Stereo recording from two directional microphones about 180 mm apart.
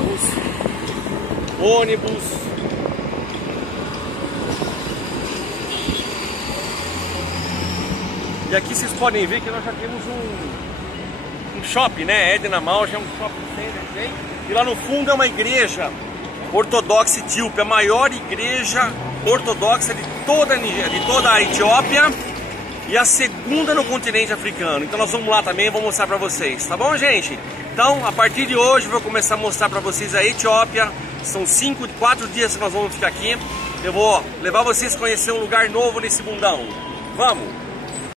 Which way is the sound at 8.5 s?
30° right (ahead or behind).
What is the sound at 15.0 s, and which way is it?
Speech, 15° right (ahead or behind).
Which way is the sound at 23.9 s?
Centre (ahead or behind).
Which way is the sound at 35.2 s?
10° left (ahead or behind).